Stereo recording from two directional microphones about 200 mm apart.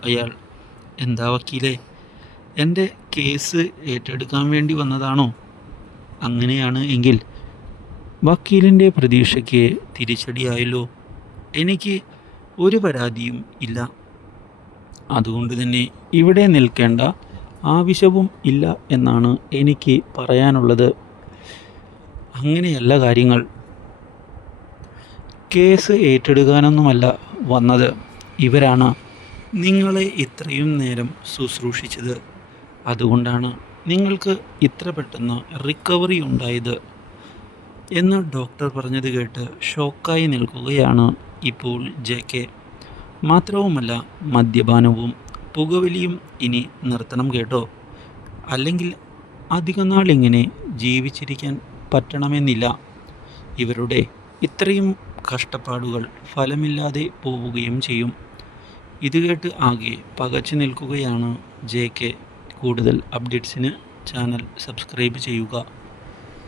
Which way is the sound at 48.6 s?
45° left (ahead or behind).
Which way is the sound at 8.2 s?
35° left (ahead or behind).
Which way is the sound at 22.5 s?
35° left (ahead or behind).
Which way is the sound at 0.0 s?
35° left (ahead or behind).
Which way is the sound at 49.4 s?
30° left (ahead or behind).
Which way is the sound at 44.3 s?
40° left (ahead or behind).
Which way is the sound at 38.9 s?
40° left (ahead or behind).